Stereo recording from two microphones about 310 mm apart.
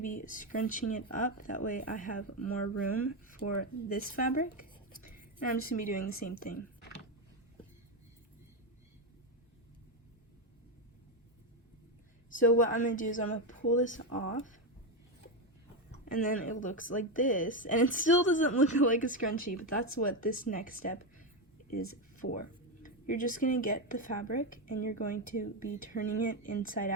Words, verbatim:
Be scrunching it up, that way I have more room for this fabric. And I'm just gonna be doing the same thing. So what I'm gonna do is I'm gonna pull this off, and then it looks like this, and it still doesn't look like a scrunchie, but that's what this next step is for. You're just gonna get the fabric and you're going to be turning it inside out.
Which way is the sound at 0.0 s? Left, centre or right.
Left.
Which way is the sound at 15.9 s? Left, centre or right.
Left.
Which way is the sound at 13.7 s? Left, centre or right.
Left.